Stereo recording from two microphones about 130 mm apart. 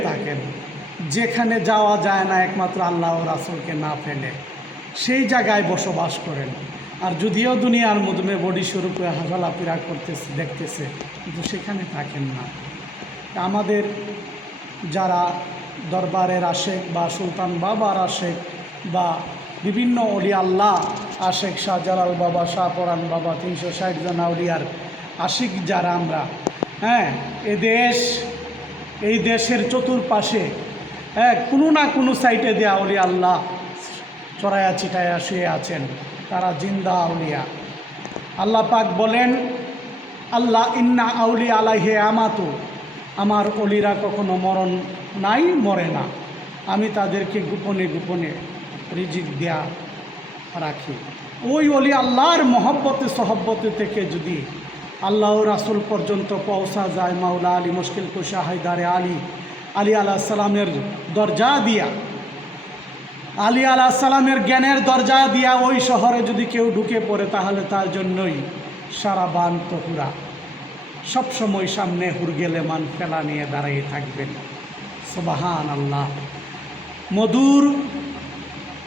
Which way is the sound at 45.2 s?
5° right (ahead or behind).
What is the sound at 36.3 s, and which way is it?
A man's voice, 10° right (ahead or behind).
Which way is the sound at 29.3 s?
15° right (ahead or behind).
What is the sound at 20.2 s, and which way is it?
A man's voice, 15° right (ahead or behind).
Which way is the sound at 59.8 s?
10° right (ahead or behind).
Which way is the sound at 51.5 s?
10° right (ahead or behind).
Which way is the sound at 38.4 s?
10° right (ahead or behind).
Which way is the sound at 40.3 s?
10° right (ahead or behind).